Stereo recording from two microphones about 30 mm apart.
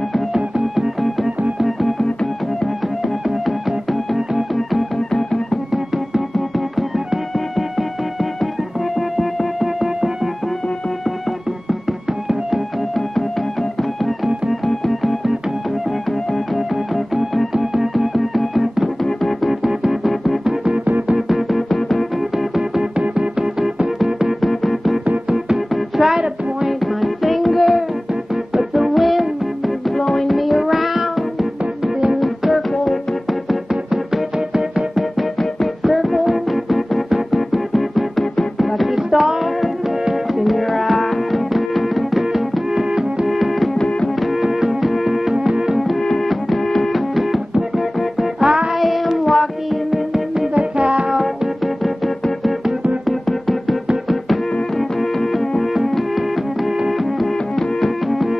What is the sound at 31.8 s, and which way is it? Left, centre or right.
Music, centre.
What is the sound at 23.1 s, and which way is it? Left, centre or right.
Music, right.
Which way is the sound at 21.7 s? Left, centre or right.
Centre.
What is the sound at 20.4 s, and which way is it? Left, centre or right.
Music, right.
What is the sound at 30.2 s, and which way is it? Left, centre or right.
Music, centre.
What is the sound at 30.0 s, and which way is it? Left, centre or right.
Music, centre.